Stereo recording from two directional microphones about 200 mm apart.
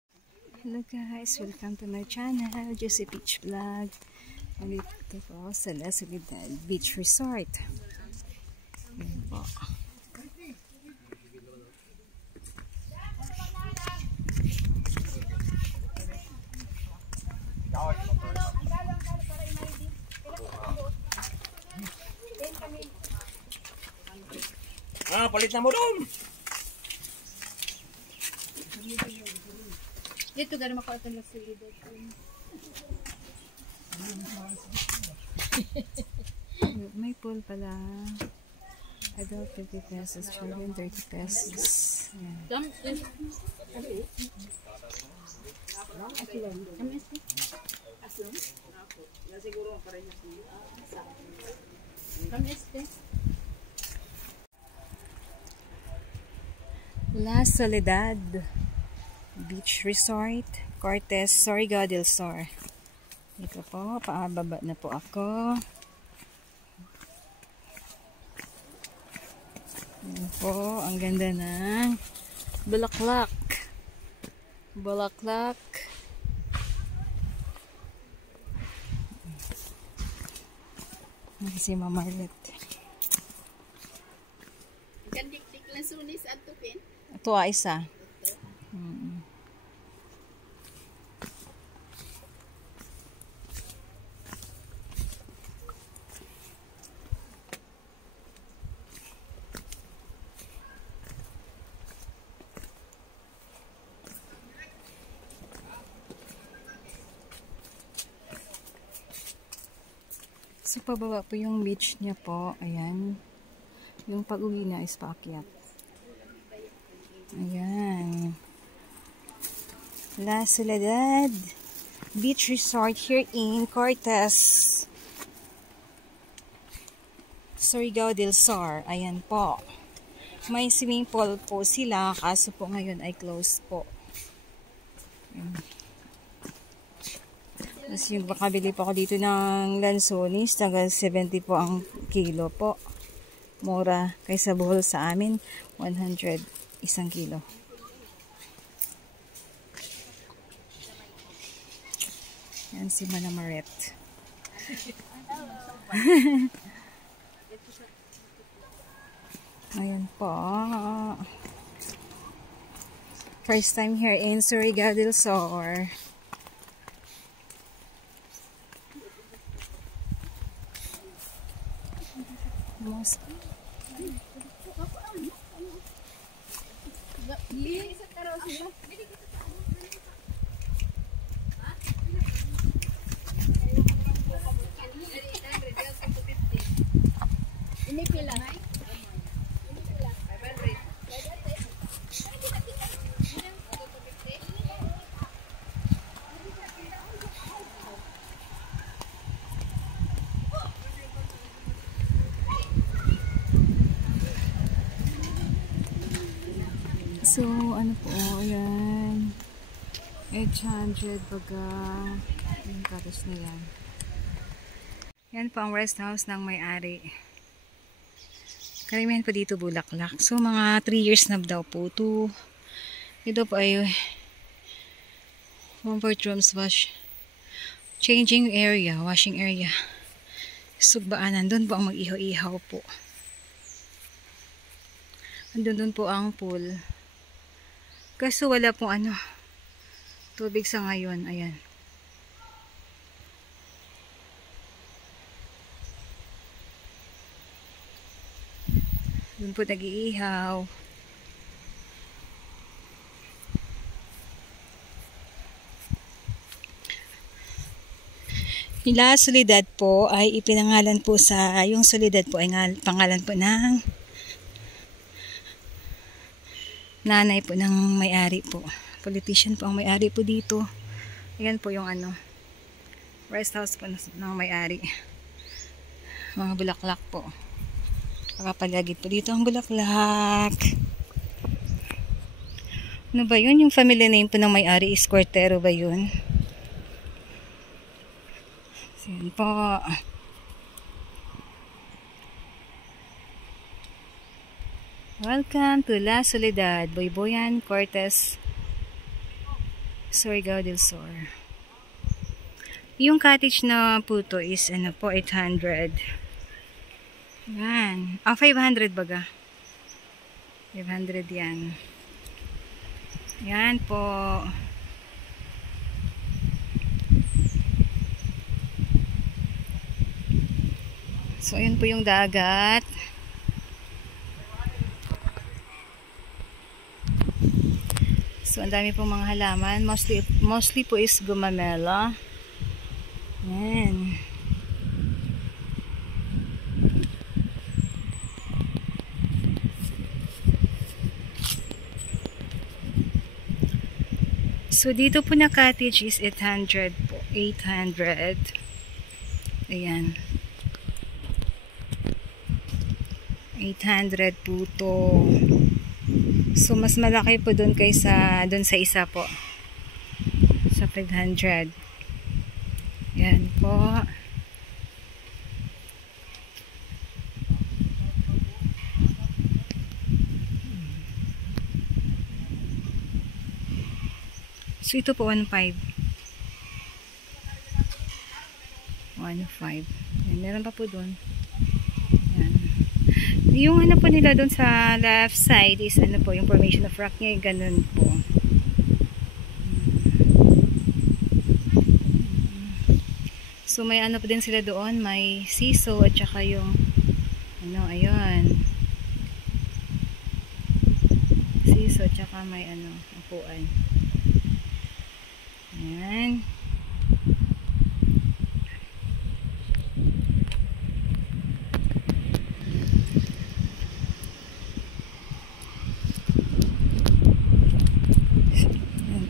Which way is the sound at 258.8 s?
20° left (ahead or behind).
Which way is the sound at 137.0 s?
Centre (ahead or behind).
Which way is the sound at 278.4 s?
10° left (ahead or behind).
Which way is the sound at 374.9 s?
35° left (ahead or behind).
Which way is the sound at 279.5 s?
5° left (ahead or behind).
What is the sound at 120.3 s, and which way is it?
Speech, 10° left (ahead or behind).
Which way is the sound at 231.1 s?
10° left (ahead or behind).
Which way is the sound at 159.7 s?
20° left (ahead or behind).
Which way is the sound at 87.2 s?
Centre (ahead or behind).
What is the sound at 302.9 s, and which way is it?
Speech, 20° left (ahead or behind).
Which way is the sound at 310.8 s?
10° left (ahead or behind).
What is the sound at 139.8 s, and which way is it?
Speech, 10° left (ahead or behind).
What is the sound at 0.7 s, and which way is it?
Speech, 5° left (ahead or behind).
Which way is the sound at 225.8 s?
5° left (ahead or behind).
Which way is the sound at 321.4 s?
Centre (ahead or behind).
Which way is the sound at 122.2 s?
10° left (ahead or behind).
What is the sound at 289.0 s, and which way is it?
Speech, 10° left (ahead or behind).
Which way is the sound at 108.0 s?
15° left (ahead or behind).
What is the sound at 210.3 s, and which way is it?
Speech, 25° left (ahead or behind).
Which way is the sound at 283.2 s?
15° left (ahead or behind).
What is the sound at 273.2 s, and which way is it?
Speech, 5° left (ahead or behind).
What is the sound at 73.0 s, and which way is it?
Speech, 10° left (ahead or behind).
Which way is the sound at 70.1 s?
5° left (ahead or behind).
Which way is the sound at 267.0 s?
20° left (ahead or behind).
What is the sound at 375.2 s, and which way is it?
Speech, 20° left (ahead or behind).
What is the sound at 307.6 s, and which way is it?
Speech, 10° left (ahead or behind).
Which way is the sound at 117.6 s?
5° left (ahead or behind).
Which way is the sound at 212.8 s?
45° left (ahead or behind).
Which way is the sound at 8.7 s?
5° left (ahead or behind).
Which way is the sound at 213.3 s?
20° left (ahead or behind).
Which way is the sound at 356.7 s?
15° left (ahead or behind).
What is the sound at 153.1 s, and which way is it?
Speech, 10° left (ahead or behind).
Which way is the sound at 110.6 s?
10° left (ahead or behind).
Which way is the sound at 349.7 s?
20° left (ahead or behind).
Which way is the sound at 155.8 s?
10° left (ahead or behind).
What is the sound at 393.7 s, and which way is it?
Speech, 5° right (ahead or behind).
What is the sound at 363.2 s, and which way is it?
Speech, centre (ahead or behind).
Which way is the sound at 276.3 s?
10° left (ahead or behind).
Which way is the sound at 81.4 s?
10° left (ahead or behind).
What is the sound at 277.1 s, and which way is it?
Speech, 5° right (ahead or behind).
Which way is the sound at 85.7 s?
50° right (ahead or behind).